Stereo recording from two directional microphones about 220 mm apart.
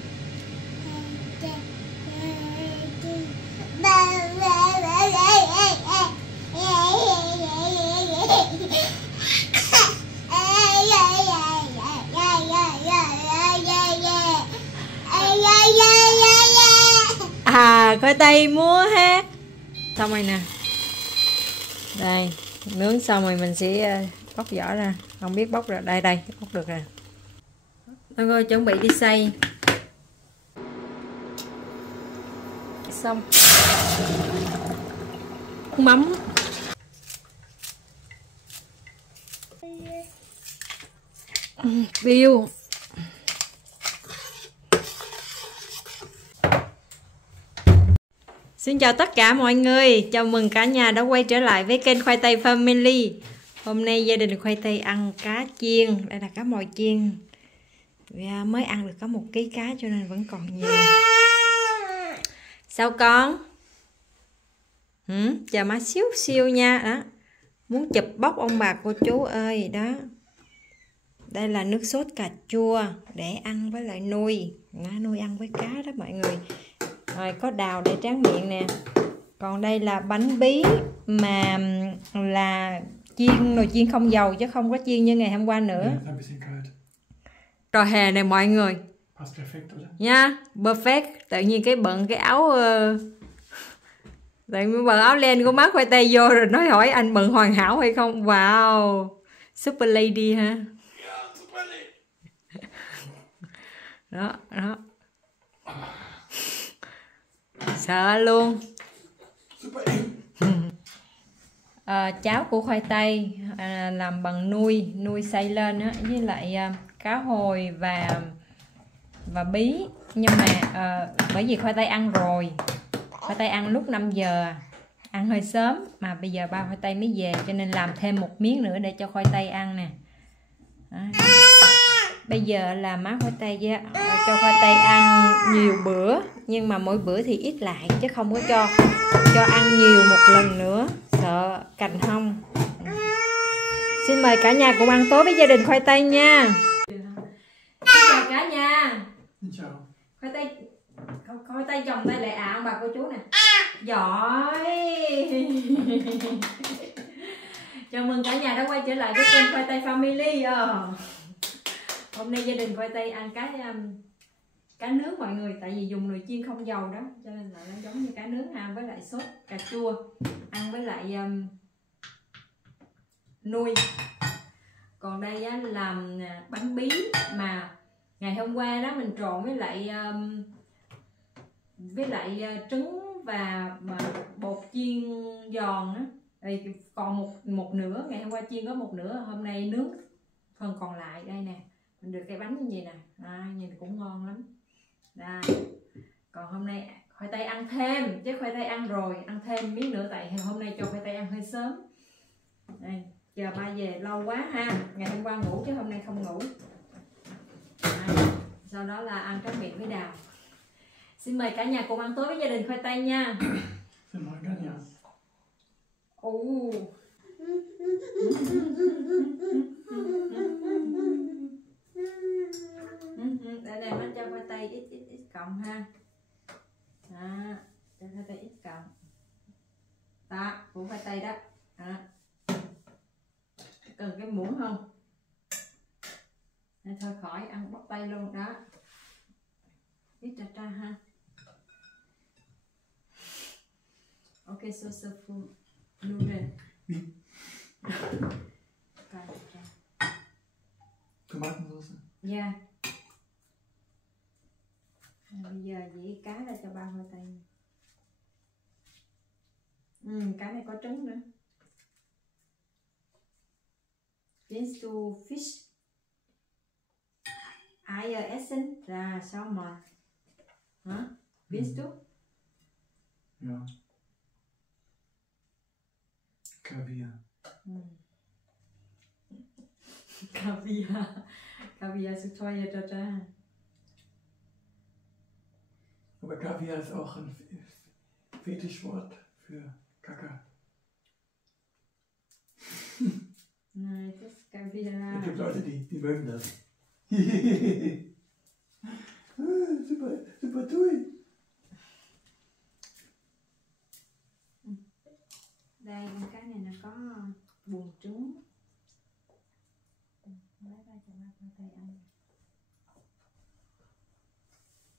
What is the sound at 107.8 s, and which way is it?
Speech, 5° left (ahead or behind).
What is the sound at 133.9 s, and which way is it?
Speech, 20° left (ahead or behind).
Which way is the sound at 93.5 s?
5° left (ahead or behind).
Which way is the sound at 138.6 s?
15° left (ahead or behind).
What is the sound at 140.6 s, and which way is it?
Speech, 5° left (ahead or behind).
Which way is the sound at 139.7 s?
5° left (ahead or behind).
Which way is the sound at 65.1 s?
Centre (ahead or behind).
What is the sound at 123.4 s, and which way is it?
A woman's voice, 5° right (ahead or behind).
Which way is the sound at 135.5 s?
Centre (ahead or behind).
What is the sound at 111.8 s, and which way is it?
A woman's voice, centre (ahead or behind).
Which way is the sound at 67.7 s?
Centre (ahead or behind).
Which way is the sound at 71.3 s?
Centre (ahead or behind).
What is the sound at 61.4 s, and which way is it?
Cat, centre (ahead or behind).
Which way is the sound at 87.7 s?
5° left (ahead or behind).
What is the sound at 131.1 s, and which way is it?
Crying, 15° left (ahead or behind).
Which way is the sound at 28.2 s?
50° left (ahead or behind).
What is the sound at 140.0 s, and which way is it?
Speech, 15° left (ahead or behind).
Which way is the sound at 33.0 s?
20° right (ahead or behind).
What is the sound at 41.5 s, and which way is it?
Speech, 30° right (ahead or behind).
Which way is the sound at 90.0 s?
5° left (ahead or behind).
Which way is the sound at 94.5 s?
5° left (ahead or behind).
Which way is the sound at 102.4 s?
5° left (ahead or behind).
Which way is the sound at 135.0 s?
Centre (ahead or behind).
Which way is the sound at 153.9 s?
10° left (ahead or behind).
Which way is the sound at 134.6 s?
Centre (ahead or behind).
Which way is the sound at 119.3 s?
5° right (ahead or behind).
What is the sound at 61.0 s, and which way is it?
Shofar, centre (ahead or behind).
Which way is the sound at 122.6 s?
15° left (ahead or behind).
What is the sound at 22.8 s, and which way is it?
Speech, 20° left (ahead or behind).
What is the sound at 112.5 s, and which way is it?
A woman's voice, centre (ahead or behind).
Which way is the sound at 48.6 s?
Centre (ahead or behind).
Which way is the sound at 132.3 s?
5° right (ahead or behind).